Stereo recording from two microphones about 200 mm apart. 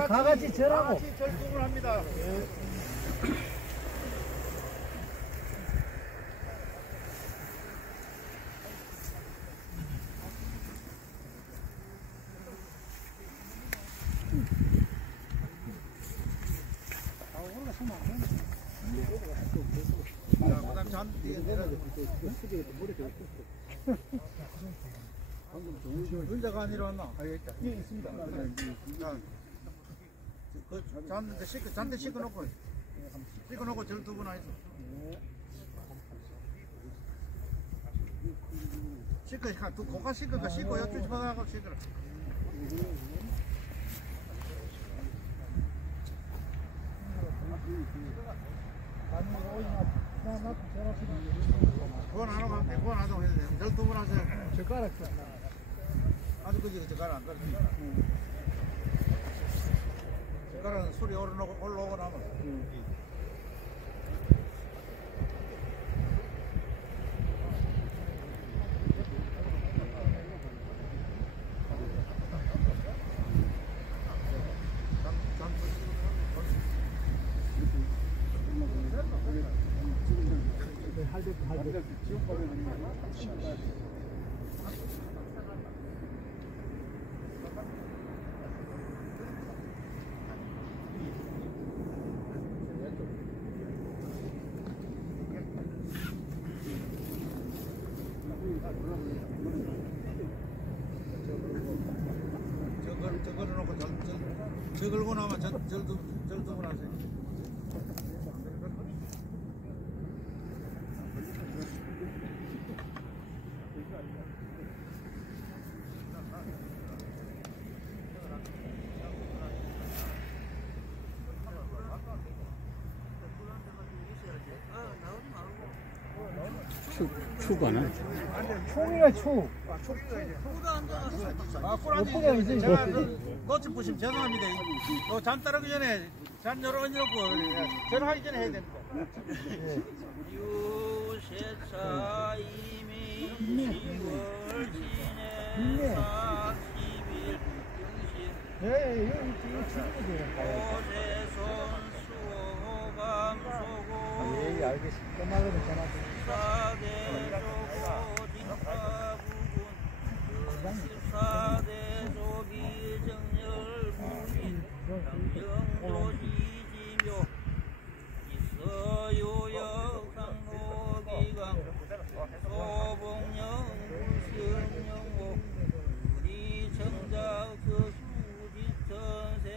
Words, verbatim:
가같이 절하고. 가같이 절충을 합니다. 네. 자, 그다음 잔디에 내려주고. 혼자가 아니라 왔나? 아, 여기 있다. 예, 있습니다. 자, 그 잔대 씻고, 잔대 씻고 놓고, 씻고 놓고 절 두 분 하이소. 씻고, 두 고가 씻고, 씻고, 옆에 받아가고 씻으라. 그건 안 하고, 그건 안 하고 해야 돼. 절 두 분 하세요. 젓가락 아주 그지 젓가락 안 깔지. 젓가락은 술이 올라오고 올라오고 나면. 저걸 놓고 절, 절, 저 걸고 나면 절, 절도, 절도문 하세요. 추가는? 총이야, 추. 아, 총이가 이제. 아, 꿀한테 이제. 제가 꽃을 보시면 죄송합니다. 또 잠 따르기 전에 잠 여러 번 잃었고, 전화하기 전에 해야 됩니다. 유세차 이미 시월 지내 사십일 등신. 예, 이거 지금이 돼요. 오세손 수호감 소고. 예, 알겠습니다. 끝나거든 전화. 사대조고 진사부군 사대조기 정열부인 정조지지묘 있어요역 상로기강 소봉영 불승영목 우리 청작 서수지천세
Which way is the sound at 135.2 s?
15° right (ahead or behind).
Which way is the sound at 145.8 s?
Centre (ahead or behind).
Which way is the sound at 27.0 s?
Centre (ahead or behind).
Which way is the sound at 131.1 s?
Centre (ahead or behind).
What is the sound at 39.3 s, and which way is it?
Speech, 15° right (ahead or behind).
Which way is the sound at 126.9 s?
55° left (ahead or behind).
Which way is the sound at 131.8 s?
15° right (ahead or behind).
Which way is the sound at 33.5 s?
10° right (ahead or behind).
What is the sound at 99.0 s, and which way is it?
Vehicle, centre (ahead or behind).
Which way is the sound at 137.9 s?
10° right (ahead or behind).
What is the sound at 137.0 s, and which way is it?
Speech, 10° left (ahead or behind).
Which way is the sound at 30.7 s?
15° right (ahead or behind).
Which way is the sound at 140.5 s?
Centre (ahead or behind).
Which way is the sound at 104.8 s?
25° right (ahead or behind).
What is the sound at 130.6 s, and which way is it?
A man's voice, 15° right (ahead or behind).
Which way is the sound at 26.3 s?
15° right (ahead or behind).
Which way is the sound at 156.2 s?
Centre (ahead or behind).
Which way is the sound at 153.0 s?
Centre (ahead or behind).